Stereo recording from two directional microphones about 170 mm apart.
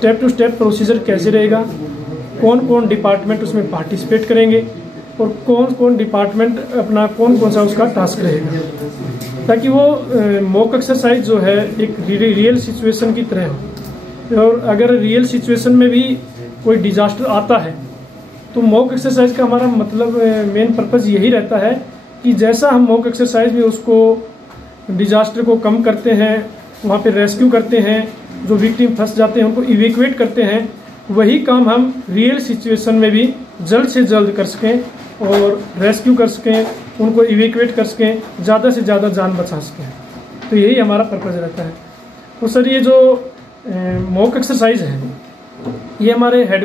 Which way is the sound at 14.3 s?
10° left (ahead or behind).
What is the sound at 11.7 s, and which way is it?
Speech, 20° right (ahead or behind).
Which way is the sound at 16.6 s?
10° left (ahead or behind).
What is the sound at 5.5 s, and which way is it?
A man's voice, 10° left (ahead or behind).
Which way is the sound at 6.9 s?
5° left (ahead or behind).